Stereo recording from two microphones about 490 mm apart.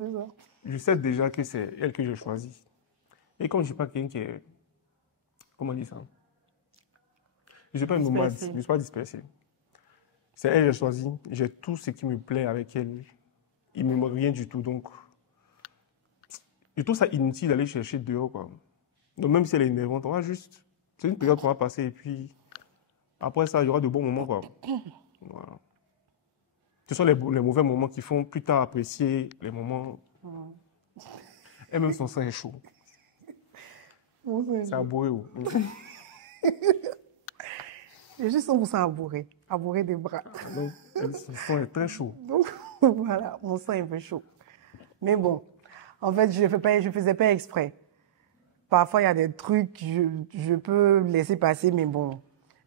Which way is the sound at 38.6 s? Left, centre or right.
Right.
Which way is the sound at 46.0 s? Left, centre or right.
Right.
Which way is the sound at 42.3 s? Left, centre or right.
Right.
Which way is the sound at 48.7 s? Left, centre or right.
Right.